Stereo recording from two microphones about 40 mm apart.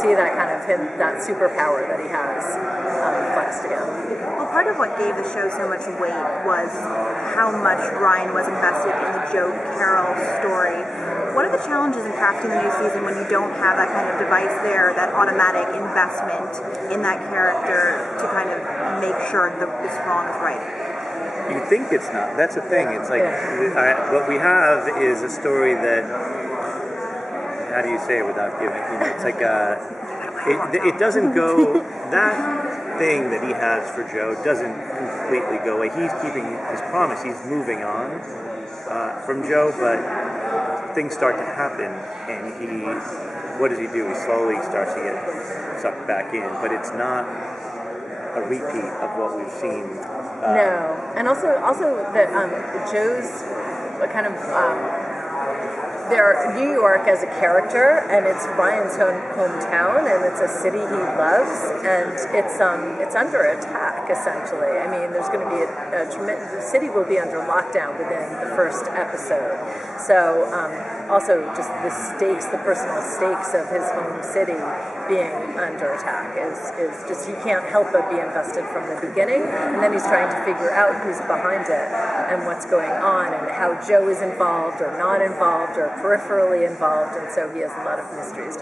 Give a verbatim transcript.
See that kind of him, that superpower that he has um, flexed again. Well, part of what gave the show so much weight was how much Ryan was invested in the Joe Carroll story. What are the challenges in crafting the new season when you don't have that kind of device there, that automatic investment in that character to kind of make sure the this wrong is right? You think it's not. That's the thing. It's like yeah. I, what we have is a story that, how do you say it without giving, you know, it's like a, it, it doesn't go, that thing that he has for Joe doesn't completely go away. He's keeping his promise. He's moving on uh, from Joe, but things start to happen, and he, what does he do? He slowly starts to get sucked back in, but it's not a repeat of what we've seen. Uh, no, and also, also that um, Joe's kind of, um, they're New York as a character, and it's Ryan's home, hometown, and it's a city he loves, and it's um it's under attack essentially. I mean, there's going to be a, a tremendous. The city will be under lockdown within the first episode. So um, also just the stakes, the personal stakes of his home city being under attack is is just he can't help but be invested from the beginning, and then he's trying to figure out who's behind it and what's going on and how Joe is involved or not involved or peripherally involved, and so he has a lot of mysteries to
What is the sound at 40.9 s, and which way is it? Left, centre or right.
Speech, centre.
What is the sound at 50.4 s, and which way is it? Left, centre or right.
A woman's voice, centre.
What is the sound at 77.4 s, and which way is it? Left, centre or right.
Speech, centre.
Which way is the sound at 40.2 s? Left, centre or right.
Centre.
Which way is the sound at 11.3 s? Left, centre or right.
Left.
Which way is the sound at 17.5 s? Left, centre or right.
Centre.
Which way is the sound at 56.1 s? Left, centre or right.
Centre.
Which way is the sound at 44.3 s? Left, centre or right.
Centre.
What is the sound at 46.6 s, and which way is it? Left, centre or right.
A woman's voice, centre.